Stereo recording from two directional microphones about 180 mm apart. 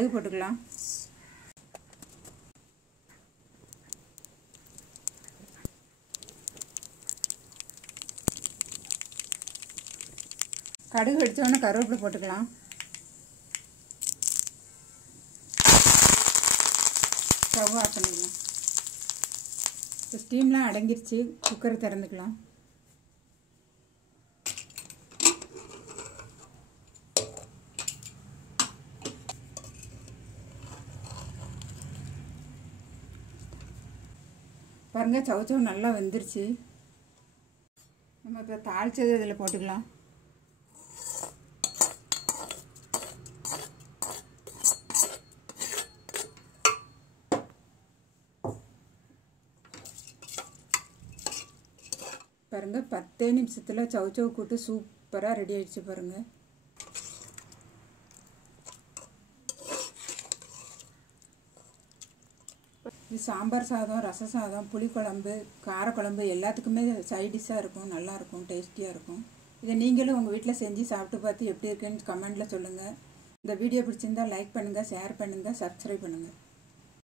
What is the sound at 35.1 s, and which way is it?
Speech, 35° right (ahead or behind).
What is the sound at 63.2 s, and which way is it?
A woman's voice, 30° right (ahead or behind).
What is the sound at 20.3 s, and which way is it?
Speech, 30° right (ahead or behind).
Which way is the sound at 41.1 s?
40° left (ahead or behind).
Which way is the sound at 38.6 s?
50° right (ahead or behind).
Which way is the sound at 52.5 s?
20° right (ahead or behind).